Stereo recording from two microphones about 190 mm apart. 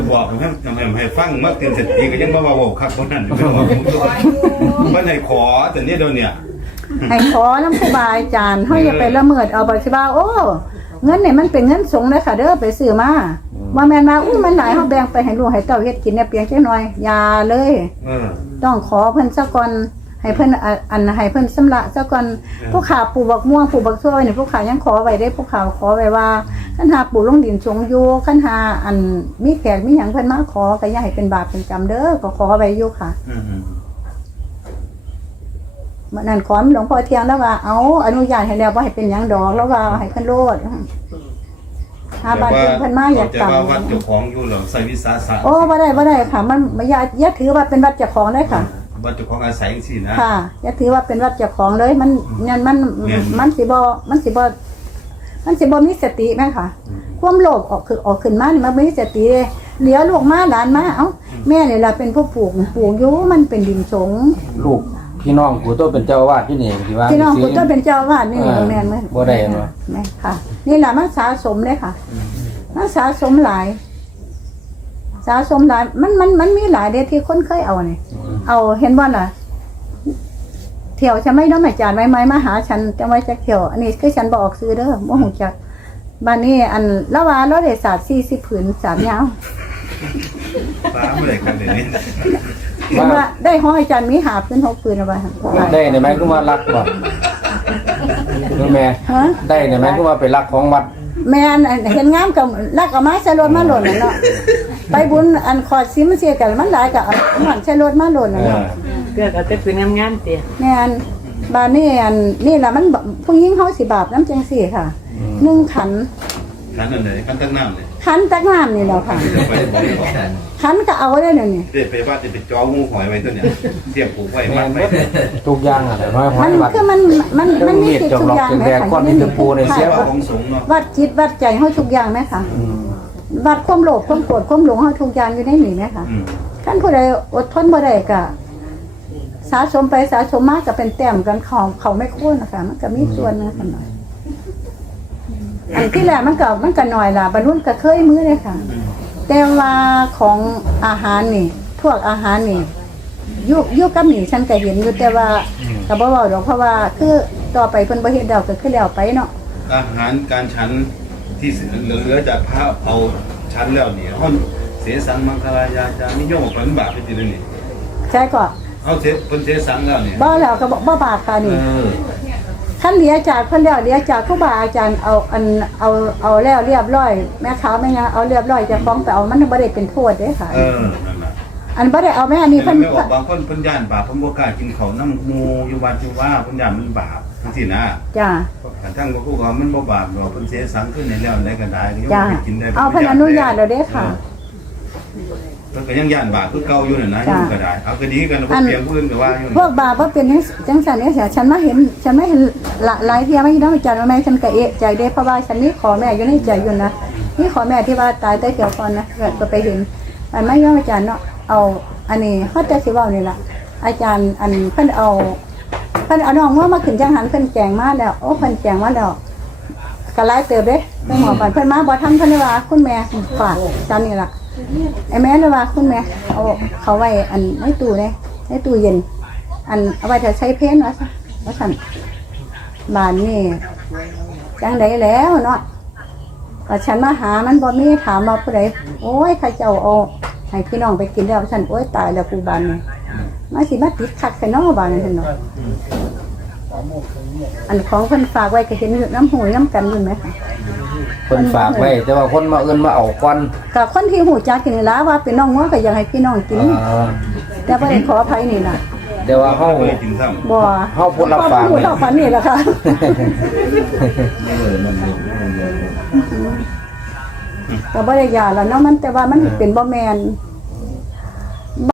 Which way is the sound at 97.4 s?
60° left (ahead or behind).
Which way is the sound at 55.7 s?
15° right (ahead or behind).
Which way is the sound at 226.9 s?
10° right (ahead or behind).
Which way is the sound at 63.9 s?
10° right (ahead or behind).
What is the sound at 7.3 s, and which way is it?
A woman's voice, centre (ahead or behind).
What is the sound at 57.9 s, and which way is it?
A woman's voice, 15° right (ahead or behind).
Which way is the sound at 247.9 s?
10° right (ahead or behind).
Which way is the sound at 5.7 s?
60° left (ahead or behind).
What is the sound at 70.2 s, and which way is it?
A woman's voice, 10° right (ahead or behind).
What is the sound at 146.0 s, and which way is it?
A woman's voice, 5° right (ahead or behind).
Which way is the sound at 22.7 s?
5° right (ahead or behind).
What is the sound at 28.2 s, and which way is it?
A woman's voice, 10° right (ahead or behind).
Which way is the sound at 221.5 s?
10° right (ahead or behind).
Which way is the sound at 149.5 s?
10° right (ahead or behind).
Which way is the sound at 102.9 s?
15° right (ahead or behind).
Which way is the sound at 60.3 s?
15° right (ahead or behind).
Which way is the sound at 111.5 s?
15° right (ahead or behind).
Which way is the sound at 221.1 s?
Centre (ahead or behind).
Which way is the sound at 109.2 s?
15° left (ahead or behind).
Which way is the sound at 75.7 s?
10° right (ahead or behind).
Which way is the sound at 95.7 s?
Centre (ahead or behind).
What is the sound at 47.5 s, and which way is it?
Speech, 5° right (ahead or behind).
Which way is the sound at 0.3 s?
60° left (ahead or behind).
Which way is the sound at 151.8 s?
10° right (ahead or behind).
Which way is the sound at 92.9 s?
Centre (ahead or behind).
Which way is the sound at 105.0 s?
15° right (ahead or behind).